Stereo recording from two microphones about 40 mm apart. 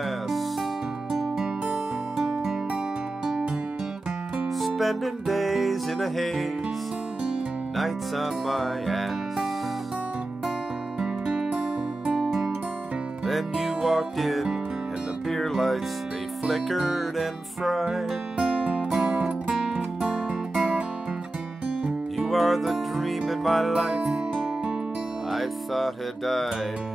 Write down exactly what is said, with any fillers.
Spending days in a haze, nights on my ass. Then you walked in, and the beer lights, they flickered and fried. You are the dream in my life I thought had died.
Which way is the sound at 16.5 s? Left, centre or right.
Centre.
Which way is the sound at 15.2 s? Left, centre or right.
Centre.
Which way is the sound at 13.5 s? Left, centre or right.
Centre.